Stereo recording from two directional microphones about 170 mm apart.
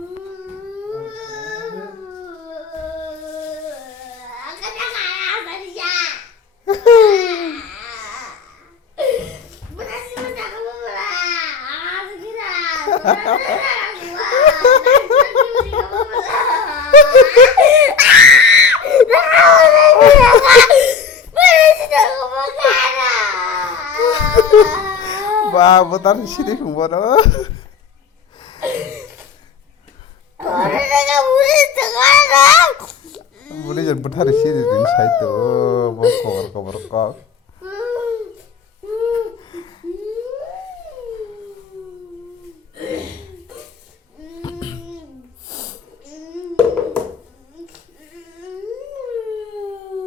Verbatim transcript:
Wow, bukan sini semua loh. Boleh jangan benar sini dengan saya tu, berkor kau berkor.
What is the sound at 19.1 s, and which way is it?
Crying, 5° right (ahead or behind).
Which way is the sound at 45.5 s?
20° left (ahead or behind).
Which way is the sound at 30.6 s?
10° right (ahead or behind).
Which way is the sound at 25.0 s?
25° left (ahead or behind).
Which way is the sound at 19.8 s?
5° right (ahead or behind).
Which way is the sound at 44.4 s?
25° left (ahead or behind).